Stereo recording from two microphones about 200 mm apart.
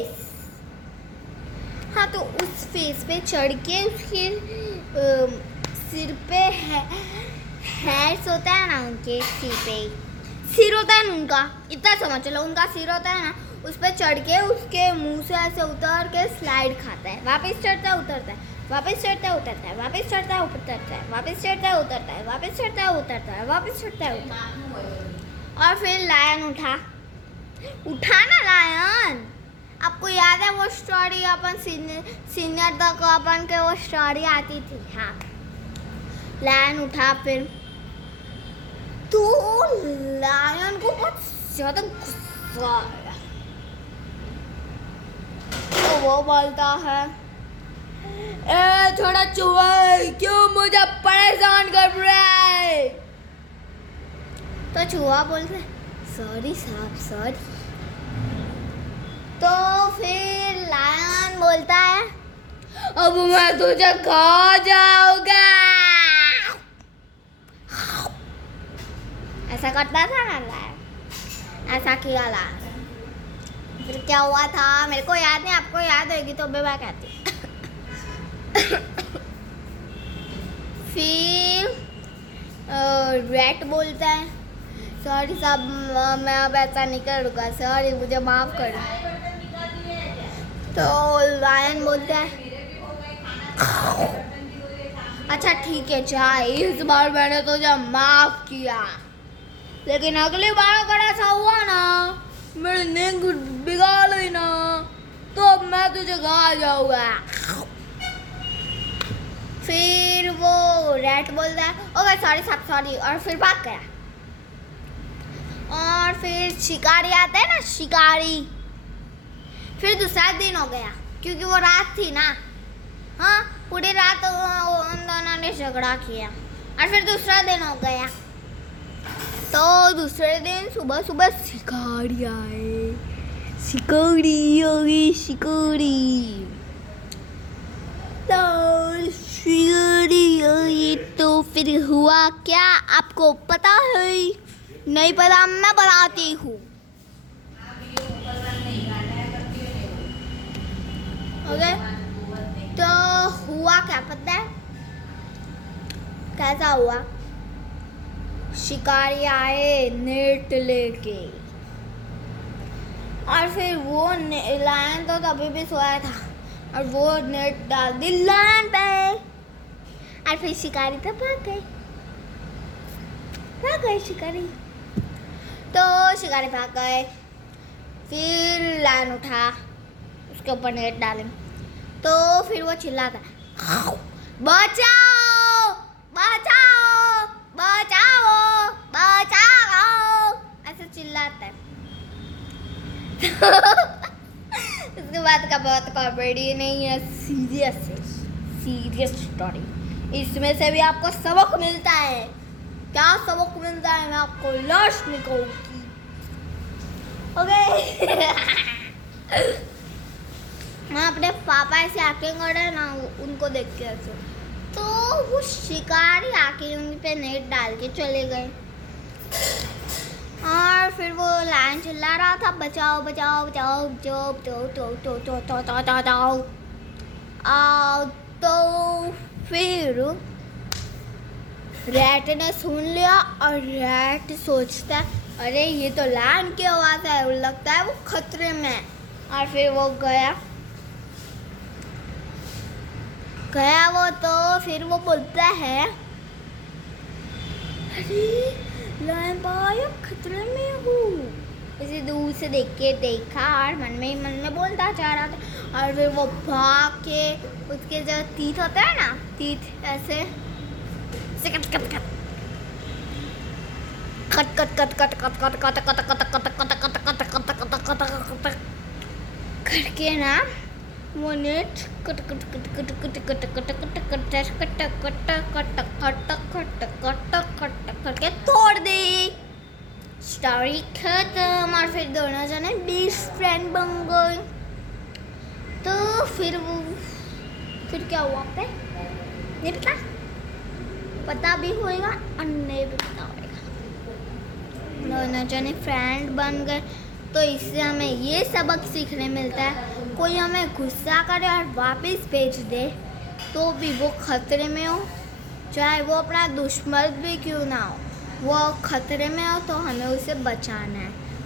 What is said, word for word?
हाँ, तो उस फेस पे चढ़ के उसके आ, सिर पे है हेयर्स होता है ना, उनके सिर पे सिर होता है ना उनका, इतना समझ लो, उनका सिर होता है ना, उस पर चढ़ के उसके मुंह से ऐसे उतर के स्लाइड खाता है, वापस चढ़ता है उतरता है, वापस चढ़ता है उतरता है, वापस चढ़ता है उतरता है, वापस चढ़ता है उतरता है, वापस चढ़ता है उतरता है, वापस चढ़ता है उतरता है। और फिर लायन उठा उठा ना लायन, आपको याद है वो स्टोरी अपन सीनियर सीनियर तक अपन के वो स्टोरी आती थी। हाँ, लायन उठा, फिर तो लायन को बहुत ज़्यादा गुस्सा आया, तो वो बोलता है, ए छोटा चूहे, क्यों मुझे परेशान कर रहा है? तो चूहा बोलता है, सॉरी साहब सॉरी। तो फिर लायन बोलता है, अब मैं तुझे खा जाऊंगा, ऐसा करता था ना लायन, ऐसा किया लायन। फिर क्या हुआ था मेरे को याद नहीं, आपको याद होगी तो मैं कहती। फिर रैट बोलता है, सॉरी साहब मैं अब ऐसा नहीं करूँगा, सॉरी मुझे माफ़ कर। तो लायन बोलता है, अच्छा ठीक है जा, इस बार मैंने तुझे माफ़ किया, लेकिन अगली बार अगर ऐसा हुआ ना, मेरी नींद बिगाड़ ली ना, तो अब मैं तुझे खा जाऊँगा। फिर वो रैट बोलता है, ओके सॉरी साहब सॉरी, और फिर भाग गया। और फिर शिकारी आता है ना, शिकारी। फिर दूसरा दिन हो गया, क्योंकि वो रात थी ना, हाँ पूरी रात उन दोनों ने झगड़ा किया। और फिर दूसरा दिन हो गया, तो दूसरे दिन सुबह सुबह शिकारी आए, शिकारी होगी शिकारी, तो शिकारी आई। तो फिर हुआ क्या आपको पता है? नहीं पता, मैं बताती हूँ। ओके, तो हुआ क्या पता है कैसा हुआ? शिकारी आए नेट लेके, और फिर वो लायन तो तभी भी सोया था, और वो नेट डाल दी लायन पे। আর फिर शिकारी तो भाग गए भाग गए शिकारी तो शिकारी भाग गए। फिर लायन उठा, उसके ऊपर नेट डाले, तो फिर वो चिल्लाता बचाओ बचाओ बचाओ बचाओ, ऐसे चिल्लाता है। उसके बाद का बहुत कॉमेडी नहीं है, सीरियस है, सीरियस स्टोरी। इसमें से भी आपको सबक मिलता है। क्या सबक मिलता है मैं आपको लास्ट में कहूँगी। ओके मैं अपने पापा ऐसे एक्टिंग कर रहे हैं ना, उनको देख के ऐसे, तो वो शिकारी आके उन पे नेट डाल के चले गए। और फिर वो लायन चिल्ला रहा था बचाओ बचाओ बचाओ जो तो तो तो तो तो तो तो तो तो फिर रैट ने सुन लिया और रैट सोचता है अरे ये तो लायन की आवाज़ है, लगता है वो खतरे में। और फिर वो गया गया वो तो फिर वो बोलता है अरे लायन भाई अब खतरे में हूँ। इसे दूर से देख के देखा और मन में ही मन में बोलता जा रहा था। और फिर वो भाग के उसके जो तीत होता है ना, तीत ऐसे cut cut cut cut cut cut cut cut cut cut cut cut cut cut cut cut cut करके ना वो net cut cut cut cut cut cut cut cut cut cut cut cut cut cut करके तोड़ दी। Story खत्म। और फिर दोनों जने बेस्ट फ्रेंड बन गए। तो फिर वो फिर क्या हुआ पे नहीं पता, पता भी होएगा और नहीं भी पता होएगा। दोनों जने फ्रेंड बन गए। तो इससे हमें ये सबक सीखने मिलता है, कोई हमें गुस्सा करे और वापस भेज दे तो भी वो खतरे में हो, चाहे वो अपना दुश्मन भी क्यों ना हो, वो खतरे में हो तो हमें उसे बचाना है।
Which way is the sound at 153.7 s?
15° left (ahead or behind).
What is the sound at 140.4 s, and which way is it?
Child singing, 35° left (ahead or behind).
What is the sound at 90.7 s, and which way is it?
A child's voice, 10° left (ahead or behind).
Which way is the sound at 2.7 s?
15° left (ahead or behind).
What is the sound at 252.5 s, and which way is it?
A woman's voice, 40° left (ahead or behind).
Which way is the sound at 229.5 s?
Centre (ahead or behind).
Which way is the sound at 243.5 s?
10° left (ahead or behind).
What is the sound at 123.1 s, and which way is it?
A child's voice, 10° left (ahead or behind).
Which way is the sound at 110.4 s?
15° left (ahead or behind).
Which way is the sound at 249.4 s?
35° left (ahead or behind).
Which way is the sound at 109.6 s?
15° left (ahead or behind).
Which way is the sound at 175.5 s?
15° left (ahead or behind).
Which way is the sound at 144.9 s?
30° left (ahead or behind).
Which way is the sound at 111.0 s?
10° left (ahead or behind).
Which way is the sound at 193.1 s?
10° left (ahead or behind).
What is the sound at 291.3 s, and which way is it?
A woman's voice, centre (ahead or behind).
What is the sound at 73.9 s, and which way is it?
A child's voice, 10° left (ahead or behind).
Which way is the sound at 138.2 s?
10° left (ahead or behind).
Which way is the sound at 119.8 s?
10° left (ahead or behind).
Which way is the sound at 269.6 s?
5° left (ahead or behind).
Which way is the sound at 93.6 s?
10° left (ahead or behind).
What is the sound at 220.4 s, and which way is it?
A child's voice, 5° left (ahead or behind).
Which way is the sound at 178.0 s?
15° left (ahead or behind).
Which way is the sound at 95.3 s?
10° left (ahead or behind).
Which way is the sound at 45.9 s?
35° left (ahead or behind).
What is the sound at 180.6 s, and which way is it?
A woman's voice, 5° left (ahead or behind).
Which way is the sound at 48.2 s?
10° left (ahead or behind).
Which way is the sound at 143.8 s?
30° left (ahead or behind).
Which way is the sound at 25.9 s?
10° left (ahead or behind).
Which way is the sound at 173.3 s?
5° left (ahead or behind).